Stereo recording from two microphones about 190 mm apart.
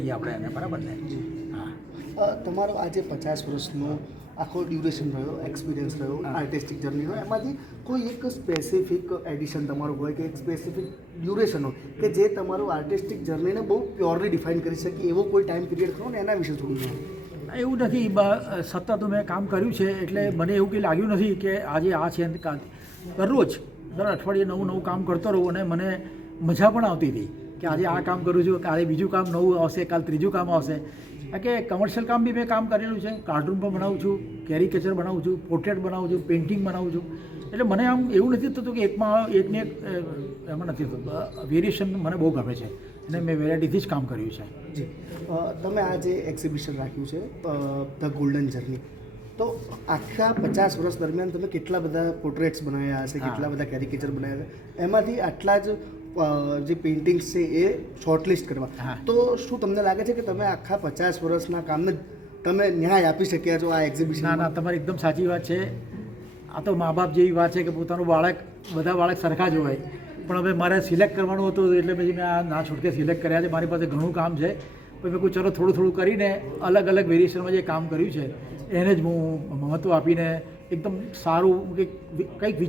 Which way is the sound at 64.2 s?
5° right (ahead or behind).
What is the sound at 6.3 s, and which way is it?
A man's voice, 10° right (ahead or behind).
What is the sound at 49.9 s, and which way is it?
A man's voice, 45° right (ahead or behind).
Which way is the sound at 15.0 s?
25° right (ahead or behind).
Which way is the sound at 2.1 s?
40° right (ahead or behind).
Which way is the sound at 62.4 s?
45° right (ahead or behind).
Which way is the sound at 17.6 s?
5° right (ahead or behind).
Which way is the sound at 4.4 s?
20° right (ahead or behind).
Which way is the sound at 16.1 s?
40° right (ahead or behind).